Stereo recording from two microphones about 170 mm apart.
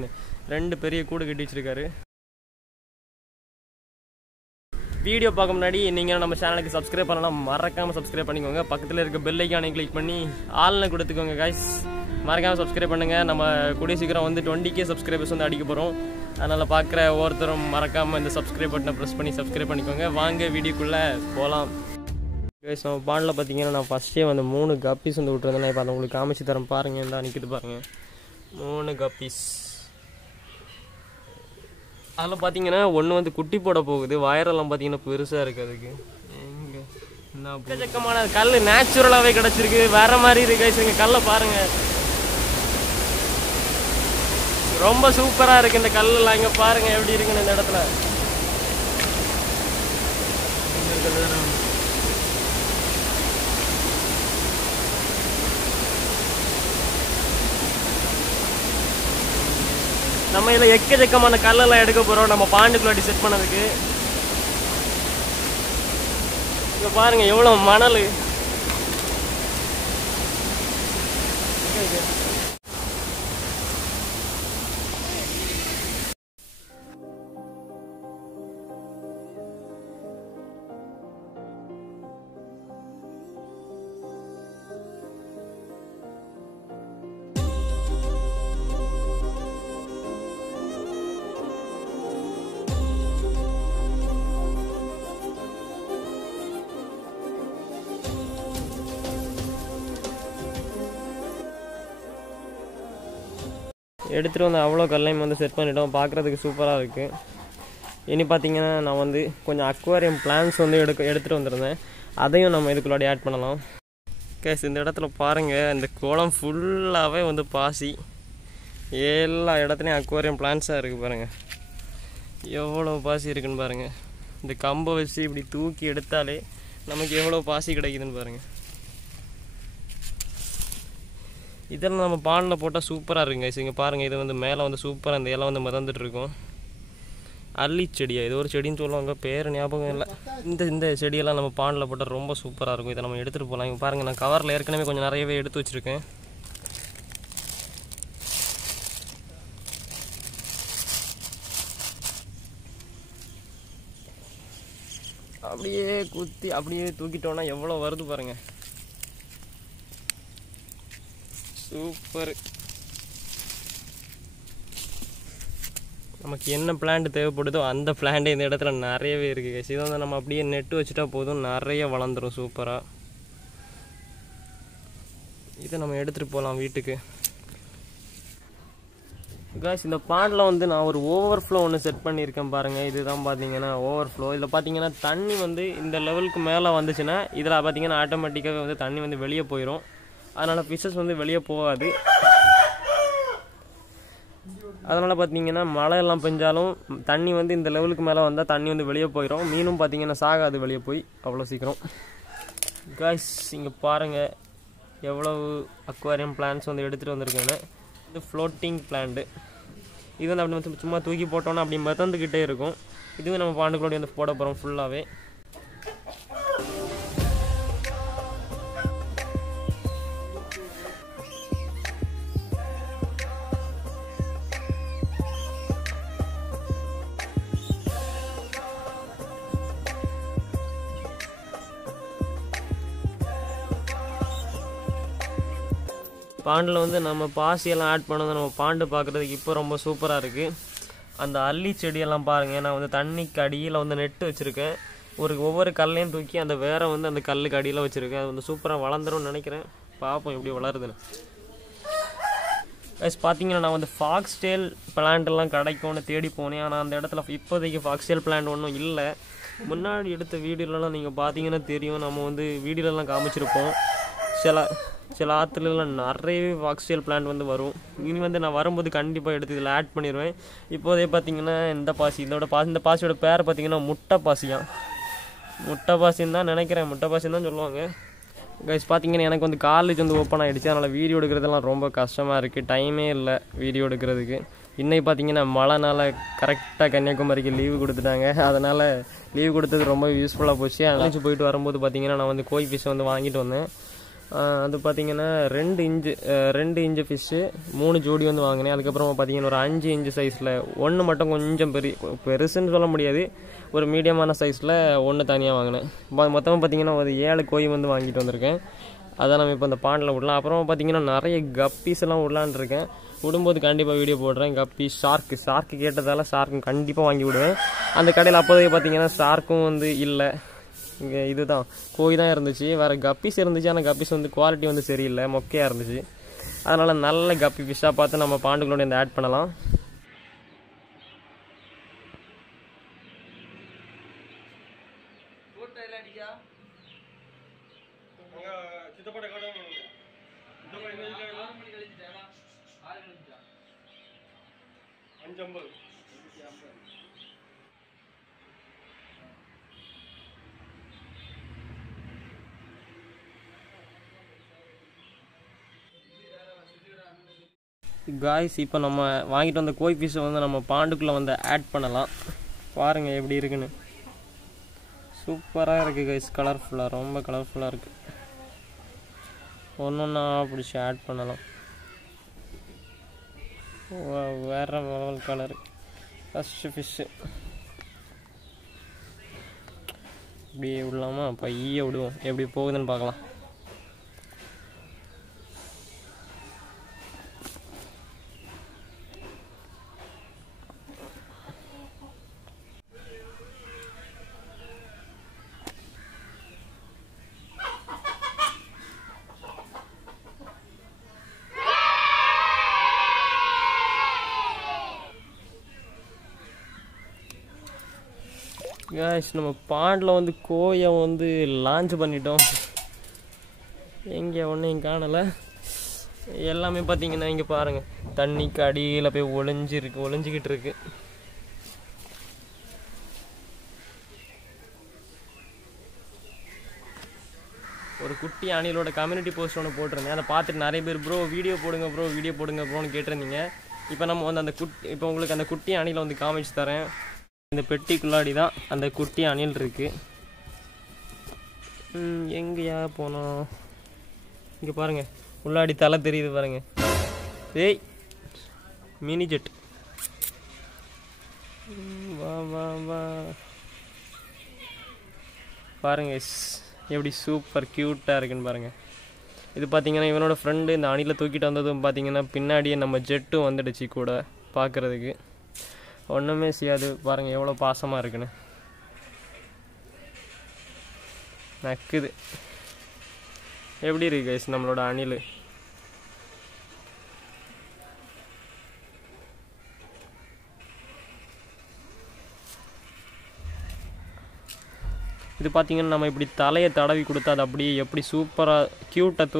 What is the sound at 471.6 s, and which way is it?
Speech, 5° left (ahead or behind).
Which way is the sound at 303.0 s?
10° left (ahead or behind).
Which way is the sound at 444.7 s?
Centre (ahead or behind).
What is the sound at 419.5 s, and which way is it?
Speech, 5° right (ahead or behind).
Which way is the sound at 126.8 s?
5° right (ahead or behind).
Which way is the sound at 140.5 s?
15° left (ahead or behind).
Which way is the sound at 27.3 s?
5° left (ahead or behind).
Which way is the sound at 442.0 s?
5° left (ahead or behind).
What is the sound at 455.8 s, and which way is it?
Speech, 5° right (ahead or behind).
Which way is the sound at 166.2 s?
Centre (ahead or behind).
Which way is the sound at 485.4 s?
Centre (ahead or behind).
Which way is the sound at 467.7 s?
5° left (ahead or behind).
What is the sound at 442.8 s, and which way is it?
Speech, 10° left (ahead or behind).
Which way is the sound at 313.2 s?
35° left (ahead or behind).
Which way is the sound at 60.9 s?
5° left (ahead or behind).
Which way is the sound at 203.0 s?
5° left (ahead or behind).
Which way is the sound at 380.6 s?
5° right (ahead or behind).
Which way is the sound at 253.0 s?
Centre (ahead or behind).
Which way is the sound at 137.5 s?
Centre (ahead or behind).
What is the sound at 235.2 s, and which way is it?
Music, centre (ahead or behind).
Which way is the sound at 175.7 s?
Centre (ahead or behind).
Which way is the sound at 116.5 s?
Centre (ahead or behind).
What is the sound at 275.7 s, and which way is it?
Speech, 5° right (ahead or behind).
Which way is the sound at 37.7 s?
5° right (ahead or behind).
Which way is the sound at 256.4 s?
Centre (ahead or behind).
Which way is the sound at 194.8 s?
15° left (ahead or behind).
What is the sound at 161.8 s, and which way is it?
Speech, 5° left (ahead or behind).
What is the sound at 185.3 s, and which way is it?
Speech, centre (ahead or behind).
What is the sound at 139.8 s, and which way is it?
Speech, 5° left (ahead or behind).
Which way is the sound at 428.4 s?
5° left (ahead or behind).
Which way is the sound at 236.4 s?
5° right (ahead or behind).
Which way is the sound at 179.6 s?
10° left (ahead or behind).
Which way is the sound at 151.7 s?
25° left (ahead or behind).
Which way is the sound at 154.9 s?
20° left (ahead or behind).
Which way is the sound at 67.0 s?
5° left (ahead or behind).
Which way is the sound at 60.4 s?
15° left (ahead or behind).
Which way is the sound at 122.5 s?
Centre (ahead or behind).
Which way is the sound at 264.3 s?
5° right (ahead or behind).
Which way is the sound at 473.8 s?
Centre (ahead or behind).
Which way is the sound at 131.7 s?
10° left (ahead or behind).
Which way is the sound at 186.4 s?
5° left (ahead or behind).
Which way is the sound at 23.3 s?
10° left (ahead or behind).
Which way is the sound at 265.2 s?
5° right (ahead or behind).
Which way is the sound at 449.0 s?
Centre (ahead or behind).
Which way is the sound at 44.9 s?
Centre (ahead or behind).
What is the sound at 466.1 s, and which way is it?
Speech, 10° left (ahead or behind).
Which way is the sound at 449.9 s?
Centre (ahead or behind).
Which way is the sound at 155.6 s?
15° left (ahead or behind).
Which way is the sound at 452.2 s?
5° right (ahead or behind).